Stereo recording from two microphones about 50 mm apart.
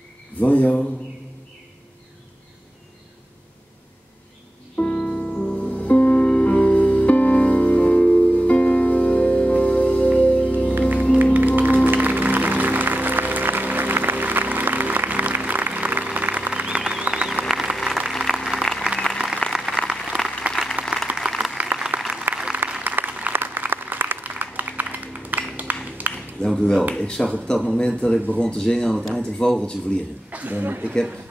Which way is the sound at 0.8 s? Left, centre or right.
Centre.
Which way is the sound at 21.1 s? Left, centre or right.
Centre.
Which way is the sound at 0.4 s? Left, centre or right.
Left.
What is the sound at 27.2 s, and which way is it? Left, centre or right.
A man's voice, left.